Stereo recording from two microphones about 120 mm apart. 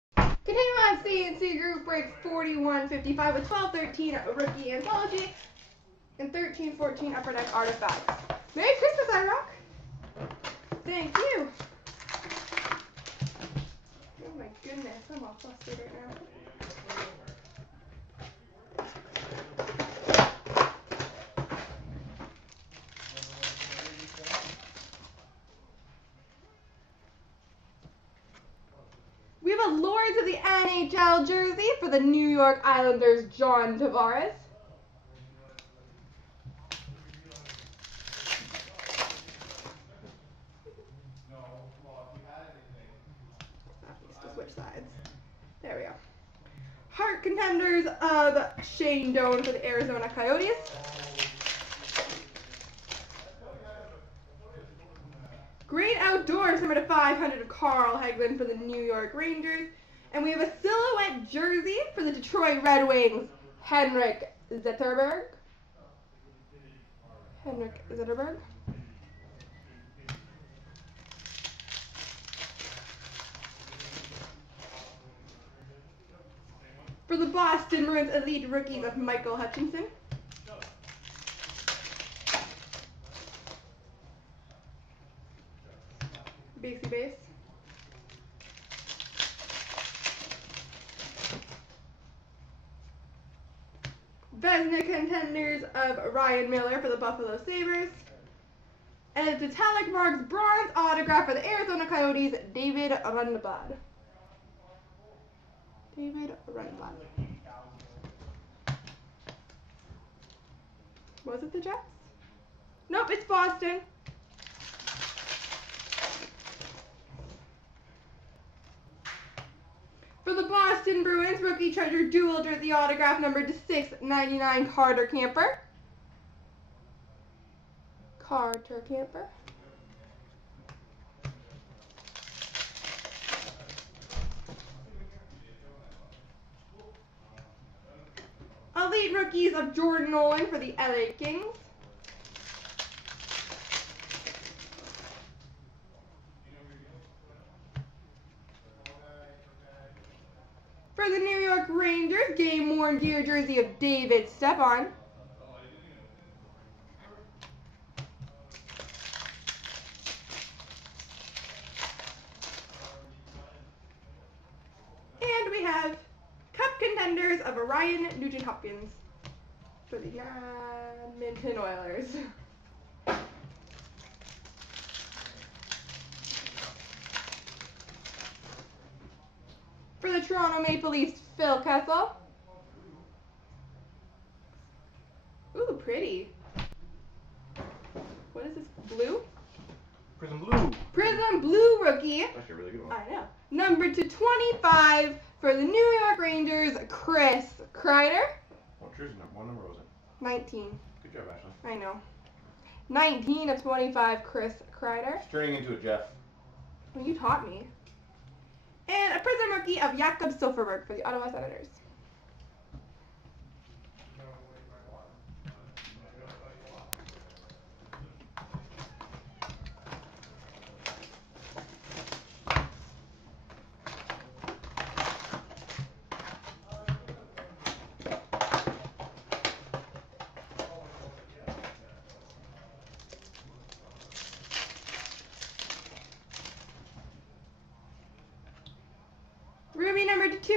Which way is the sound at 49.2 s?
5° left (ahead or behind).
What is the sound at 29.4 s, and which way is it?
A woman's voice, 20° left (ahead or behind).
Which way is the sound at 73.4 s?
10° left (ahead or behind).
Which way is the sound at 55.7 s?
20° left (ahead or behind).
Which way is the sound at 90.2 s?
10° left (ahead or behind).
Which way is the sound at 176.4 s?
10° left (ahead or behind).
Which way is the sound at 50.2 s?
20° left (ahead or behind).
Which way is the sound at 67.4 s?
30° left (ahead or behind).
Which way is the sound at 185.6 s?
20° left (ahead or behind).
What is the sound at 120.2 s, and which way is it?
A woman's voice, 20° left (ahead or behind).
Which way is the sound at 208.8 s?
20° left (ahead or behind).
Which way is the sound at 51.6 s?
10° left (ahead or behind).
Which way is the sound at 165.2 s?
20° left (ahead or behind).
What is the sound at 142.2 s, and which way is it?
Crumpling, 10° left (ahead or behind).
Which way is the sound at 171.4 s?
25° left (ahead or behind).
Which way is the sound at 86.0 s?
5° left (ahead or behind).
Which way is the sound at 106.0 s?
25° left (ahead or behind).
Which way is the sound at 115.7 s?
10° left (ahead or behind).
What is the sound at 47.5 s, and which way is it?
A woman's voice, 20° left (ahead or behind).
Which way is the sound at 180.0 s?
20° left (ahead or behind).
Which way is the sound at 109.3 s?
5° left (ahead or behind).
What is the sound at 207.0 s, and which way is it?
A woman's voice, 20° left (ahead or behind).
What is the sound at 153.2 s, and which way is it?
A woman's voice, 20° left (ahead or behind).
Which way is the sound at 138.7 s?
20° left (ahead or behind).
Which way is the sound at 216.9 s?
Centre (ahead or behind).